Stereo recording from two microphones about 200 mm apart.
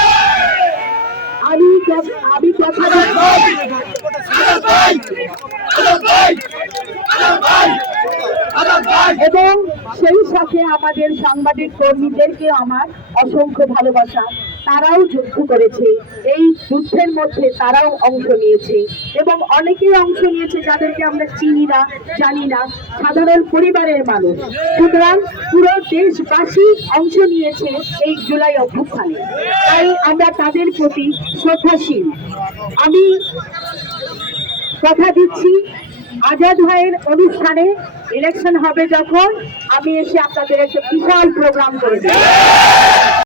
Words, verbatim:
আমি আমি কথা এবং সেই সাথে আমাদের সাংবাদিক কর্মীদেরকে আমার অসংখ্য ভালোবাসা। তারাও যুদ্ধ করেছে, এই যুদ্ধের মধ্যে তারাও অংশ নিয়েছে এবং অনেকেই অংশ নিয়েছে যাদেরকে আমরা চিনি না, জানি না, সাধারণ পরিবারের মানুষ। সুতরাং পুরো দেশবাসী অংশ নিয়েছে এই জুলাই অভ্যুত্থানে, তাই আমরা তাদের প্রতি শ্রদ্ধাশীল। আমি কথা দিচ্ছি আজাদ ভাইয়ের অনুষ্ঠানে ইলেকশন হবে যখন, আমি এসে আপনাদের একটা বিশাল প্রোগ্রাম করে দেব।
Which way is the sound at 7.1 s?
50° right (ahead or behind).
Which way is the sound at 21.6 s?
45° right (ahead or behind).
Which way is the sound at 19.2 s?
50° right (ahead or behind).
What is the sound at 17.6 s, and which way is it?
Speech, 45° right (ahead or behind).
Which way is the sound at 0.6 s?
45° right (ahead or behind).